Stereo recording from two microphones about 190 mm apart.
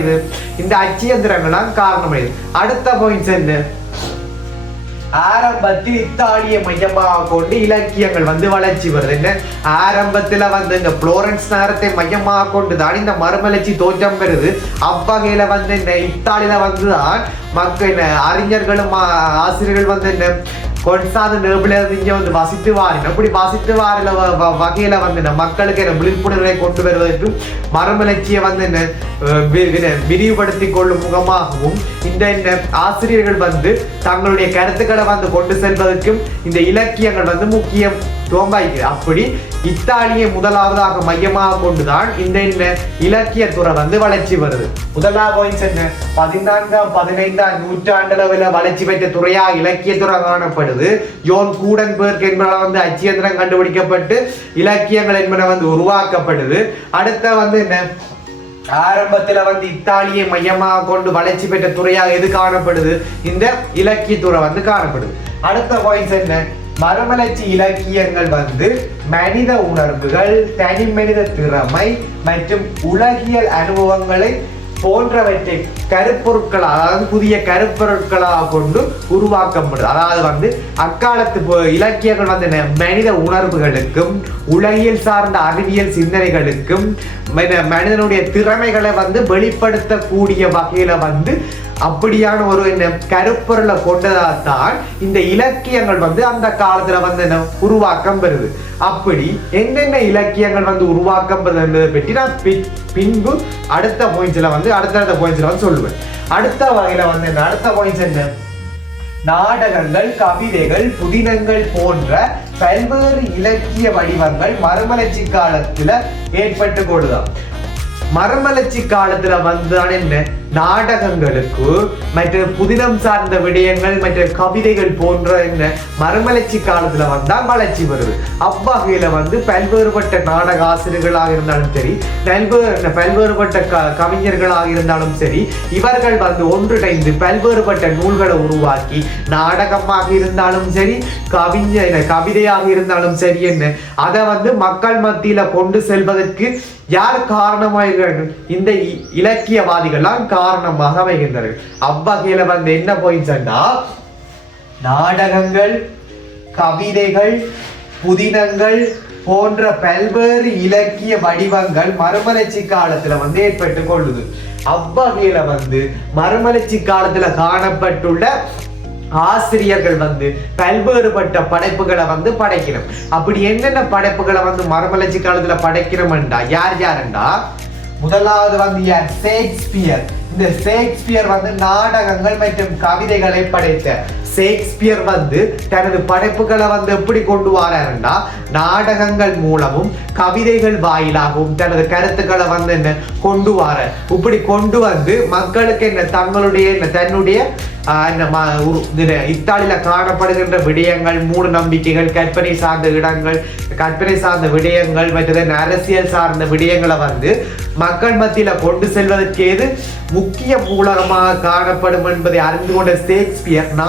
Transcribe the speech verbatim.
இந்த அச்சியந்திரங்களாம் காரணமாயிது. அடுத்த பாயிண்ட்ஸ் என்ன? ஆரம்பத்தில் இத்தாலிய மையமாக கொண்டு இலக்கியங்கள் வந்து வளர்ச்சி வருது. என்ன ஆரம்பத்துல வந்து இந்த புளோரன்ஸ் நகரத்தை மையமாக கொண்டுதான் இந்த மறுமலர்ச்சி தோற்றம் பெறுது. அவ்வகையில வந்து இந்த இத்தாலியில வந்துதான் மக்கள் அறிஞர்களும் ஆசிரியர்கள் வந்து என்ன கொன்ஸ்டாந்தினோபிள்ல இருந்து இங்க வந்து வசித்து வாரின. அப்படி வசித்து வாரில வகையில வந்து மக்களுக்கு என்ன விழிப்புணர்வை கொண்டு வருவதற்கும் மறுமலர்ச்சியை வந்து என்ன விரிவுபடுத்தி கொள்ளும் முகமாகவும் இந்த ஆசிரியர்கள் வந்து தங்களுடைய கருத்துக்களை வந்து கொண்டு செல்வதற்கும் இந்த இலக்கியங்கள் வந்து முக்கியம் தோம்பாய்க்கு. அப்படி இத்தாலியை முதலாவதாக மையமாக கொண்டுதான் இந்த இலக்கிய துறை வந்து வளர்ச்சி வருது. முதலாவது என்ன? பதினான்காம் பதினைந்தாம் நூற்றாண்டளவில் வளர்ச்சி பெற்ற துறையா இலக்கிய துறை காணப்படுது. யோன் கூடன்பெர்க் என்பதால் வந்து அச்சியந்திரம் கண்டுபிடிக்கப்பட்டு இலக்கியங்கள் என்பன வந்து உருவாக்கப்படுது. அடுத்த வந்து என்ன? ஆரம்பத்துல வந்து இத்தாலியை மையமாக கொண்டு வளர்ச்சி பெற்ற துறையாக எது காணப்படுது? இந்த இலக்கிய துறை வந்து காணப்படுது. அடுத்த பாயிண்ட்ஸ் என்ன? மறுமலர்ச்சி இலக்கியங்கள் வந்து மனித உணர்வுகள், தனி மனித திறமை மற்றும் உலகியல் அனுபவங்களை போன்றவற்றை கருப்பொருட்களாக, அதாவது புதிய கருப்பொருட்களாக கொண்டு உருவாக்கப்படுது. அதாவது வந்து அக்காலத்து இலக்கியங்கள் வந்து மனித உணர்வுகளுக்கும் உலகியல் சார்ந்த அறிவியல் சிந்தனைகளுக்கும் மனிதனுடைய திறமைகளை வந்து வெளிப்படுத்தக்கூடிய வகையில வந்து அப்படியான ஒரு என்ன கருப்பொருளை கொண்டதால்தான் இந்த இலக்கியங்கள் வந்து அந்த காலத்துல வந்து என்ன உருவாக்கம் பெறுது. அப்படி என்னென்ன இலக்கியங்கள் வந்து உருவாக்கம் பெறுது பற்றி நான் பின்பு அடுத்த பாயிண்ட்ஸ்ல வந்து அடுத்தடுத்த பாயிண்ட்ஸ்ல வந்து சொல்லுவேன். அடுத்த வகையில வந்து என்ன அடுத்த பாயிண்ட்ஸ் என்ன? நாடகங்கள், கவிதைகள், புதினங்கள் போன்ற பல்வேறு இலக்கிய வடிவங்கள் மறுமலர்ச்சி காலத்துல ஏற்பட்டு கொள்ளுதான். மறுமலர்ச்சி காலத்துல வந்துதான் என்ன நாடகங்களுக்கு மற்ற புதினம் சார்ந்த விடயங்கள் மற்ற கவிதைகள் போன்ற என்ன மறுமலர்ச்சி காலத்துல வந்தா வளர்ச்சி வருது. அவ்வகையில வந்து பல்வேறுபட்ட நாடக ஆசிரியர்களாக இருந்தாலும் சரி, பல்வேறு பல்வேறுபட்ட க கவிஞர்களாக இருந்தாலும் சரி, இவர்கள் வந்து ஒன்றிணைந்து பல்வேறுபட்ட நூல்களை உருவாக்கி நாடகமாக இருந்தாலும் சரி, கவிஞர் கவிதையாக இருந்தாலும் சரி என்ன அதை வந்து மக்கள் மத்தியில கொண்டு செல்வதற்கு யார் காரணமாக இந்த இலக்கியவாதிகள்லாம் காரணமாக அமைகின்றார்கள். அவ்வகையில வந்து என்ன போயிடுச்சுன்னா நாடகங்கள், கவிதைகள், புதினங்கள் போன்ற பல்வேறு இலக்கிய வடிவங்கள் மறுமலர்ச்சி காலத்துல வந்து ஏற்பட்டு கொள்ளுது. அவ்வகையில வந்து மறுமலர்ச்சி காலத்துல காணப்பட்டுள்ள ஆசிரியர்கள் வந்து பல்வேறுபட்ட படைப்புகளை வந்து படைக்கணும். அப்படி என்னென்ன படைப்புகளை வந்து மறுமலர்ச்சி காலத்துல படைக்கணும்டா யார் யாருண்டா? முதலாவது வந்து யார்? ஷேக்ஸ்பியர். இந்த ஷேக்ஸ்பியர் வந்து நாடகங்கள் மற்றும் கவிதைகளை படைத்த ஷேக்ஸ்பியர் வந்து தனது படைப்புகளை வந்து எப்படி கொண்டு வராருன்னா நாடகங்கள் மூலமும் கவிதைகள் வாயிலாகவும் தனது கருத்துக்களை வந்து என்ன கொண்டு வர இப்படி கொண்டு வந்து மக்களுக்கு என்ன தங்களுடைய என்ன தன்னுடைய இத்தாலியில காணப்படுகின்ற விடயங்கள், மூட நம்பிக்கைகள், கற்பனை சார்ந்த இடங்கள், கற்பனை சார்ந்த விடயங்கள் மற்றும் அரசியல் சார்ந்த விடயங்களை வந்து மக்கள் மத்தியில கொண்டு செல்வதற்கு ஏது முக்கிய மூலமாக காணப்படும் என்பதை அறிந்து கொண்ட ஷேக்ஸ்பியர்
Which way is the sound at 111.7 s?
Centre (ahead or behind).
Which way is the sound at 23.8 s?
5° left (ahead or behind).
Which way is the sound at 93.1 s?
5° left (ahead or behind).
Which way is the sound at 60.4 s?
5° left (ahead or behind).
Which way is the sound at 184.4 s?
5° left (ahead or behind).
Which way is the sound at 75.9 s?
15° left (ahead or behind).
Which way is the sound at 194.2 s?
5° left (ahead or behind).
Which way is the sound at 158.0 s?
15° left (ahead or behind).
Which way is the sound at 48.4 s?
10° left (ahead or behind).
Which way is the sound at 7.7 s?
5° left (ahead or behind).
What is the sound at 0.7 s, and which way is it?
Speech, 5° left (ahead or behind).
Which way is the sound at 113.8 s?
Centre (ahead or behind).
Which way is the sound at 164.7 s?
25° left (ahead or behind).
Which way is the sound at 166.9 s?
5° left (ahead or behind).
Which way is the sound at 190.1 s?
5° left (ahead or behind).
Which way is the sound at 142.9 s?
5° left (ahead or behind).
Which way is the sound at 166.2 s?
15° left (ahead or behind).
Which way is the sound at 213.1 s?
5° left (ahead or behind).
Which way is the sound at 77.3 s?
5° left (ahead or behind).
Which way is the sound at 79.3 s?
5° left (ahead or behind).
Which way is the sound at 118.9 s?
5° left (ahead or behind).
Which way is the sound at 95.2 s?
5° left (ahead or behind).